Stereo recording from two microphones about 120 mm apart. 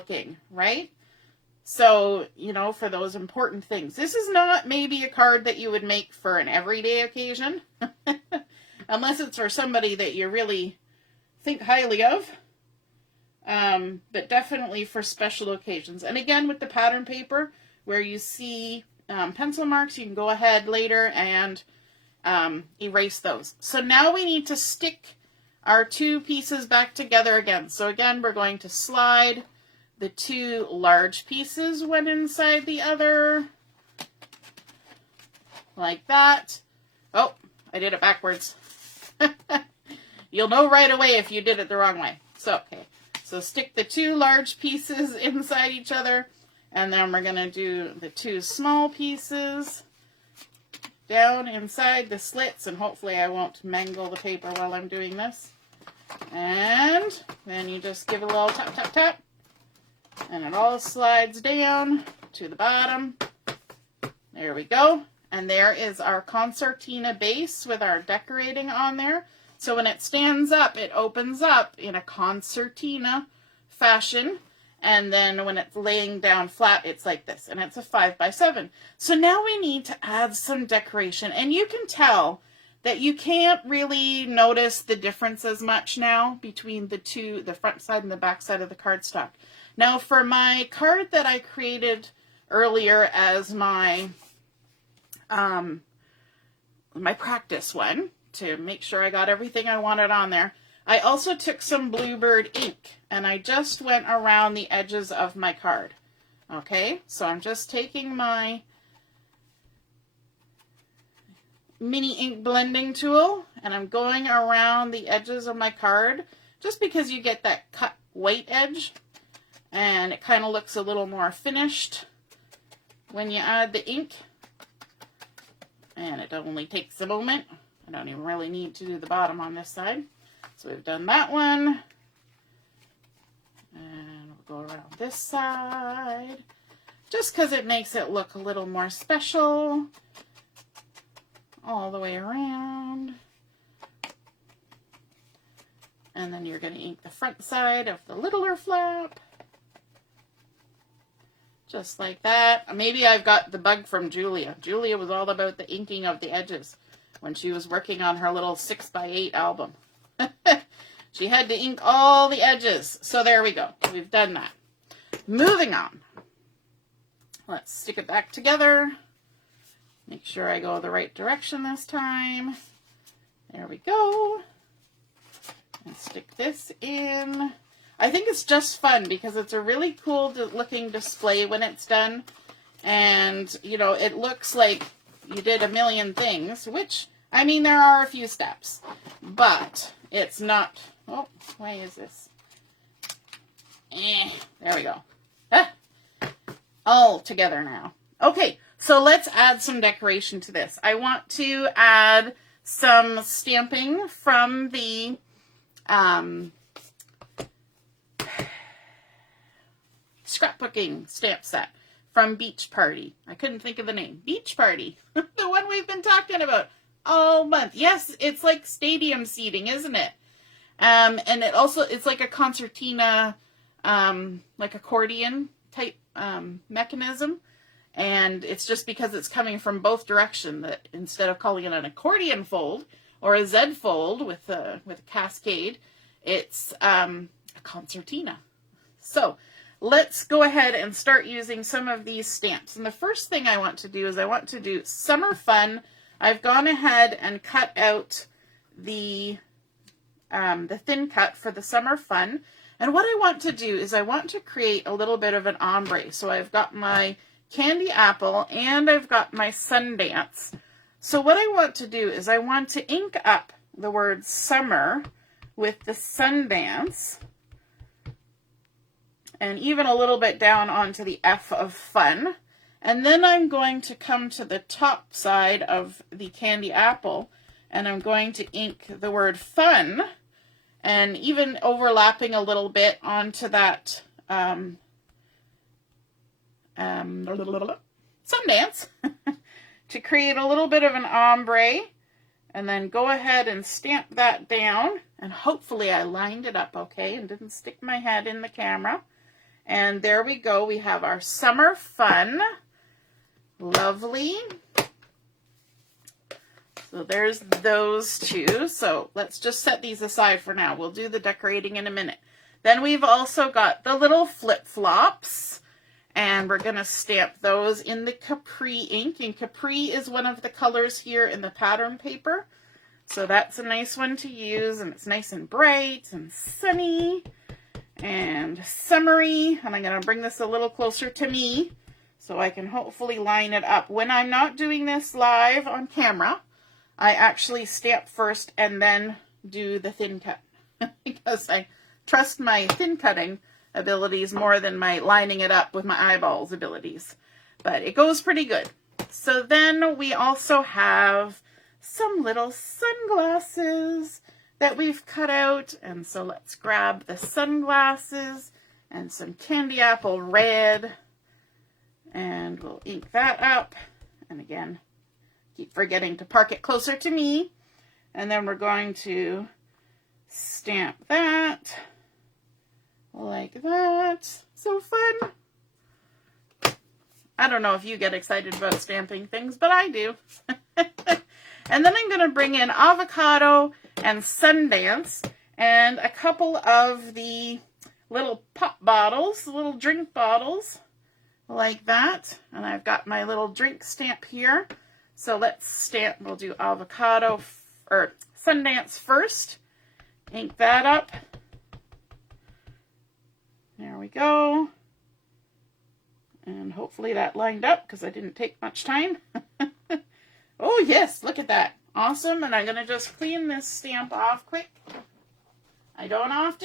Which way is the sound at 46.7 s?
40° left (ahead or behind).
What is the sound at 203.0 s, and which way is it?
Speech, 35° left (ahead or behind).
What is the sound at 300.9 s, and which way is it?
Speech, 30° left (ahead or behind).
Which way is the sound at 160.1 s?
35° left (ahead or behind).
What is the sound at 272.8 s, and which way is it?
A woman's voice, 35° left (ahead or behind).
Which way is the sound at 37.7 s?
35° left (ahead or behind).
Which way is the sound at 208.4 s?
15° left (ahead or behind).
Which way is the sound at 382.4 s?
10° left (ahead or behind).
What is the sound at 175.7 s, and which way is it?
Speech, 40° left (ahead or behind).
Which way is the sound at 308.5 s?
25° left (ahead or behind).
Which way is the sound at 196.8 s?
40° left (ahead or behind).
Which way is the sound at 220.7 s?
40° left (ahead or behind).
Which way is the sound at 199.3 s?
50° left (ahead or behind).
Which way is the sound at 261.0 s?
25° left (ahead or behind).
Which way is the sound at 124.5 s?
35° left (ahead or behind).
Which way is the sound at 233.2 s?
55° left (ahead or behind).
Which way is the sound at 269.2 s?
15° left (ahead or behind).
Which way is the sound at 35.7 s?
40° left (ahead or behind).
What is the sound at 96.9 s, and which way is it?
Speech, 15° left (ahead or behind).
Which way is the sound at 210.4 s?
45° left (ahead or behind).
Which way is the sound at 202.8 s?
15° left (ahead or behind).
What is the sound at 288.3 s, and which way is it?
Speech, 45° left (ahead or behind).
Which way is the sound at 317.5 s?
30° left (ahead or behind).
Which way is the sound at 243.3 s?
40° left (ahead or behind).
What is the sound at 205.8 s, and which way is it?
Speech, 35° left (ahead or behind).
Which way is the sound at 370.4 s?
15° left (ahead or behind).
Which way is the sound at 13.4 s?
75° left (ahead or behind).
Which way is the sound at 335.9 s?
30° left (ahead or behind).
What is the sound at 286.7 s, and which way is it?
Speech, 45° left (ahead or behind).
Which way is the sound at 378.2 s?
10° right (ahead or behind).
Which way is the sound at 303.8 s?
30° left (ahead or behind).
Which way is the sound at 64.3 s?
40° left (ahead or behind).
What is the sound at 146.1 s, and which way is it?
Speech, 35° left (ahead or behind).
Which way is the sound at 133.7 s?
45° left (ahead or behind).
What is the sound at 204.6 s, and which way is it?
Speech, centre (ahead or behind).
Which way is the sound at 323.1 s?
15° left (ahead or behind).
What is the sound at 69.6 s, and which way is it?
Speech, 40° left (ahead or behind).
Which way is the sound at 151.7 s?
40° left (ahead or behind).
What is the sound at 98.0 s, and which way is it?
Speech, 50° left (ahead or behind).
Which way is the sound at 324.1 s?
10° left (ahead or behind).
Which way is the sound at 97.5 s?
40° left (ahead or behind).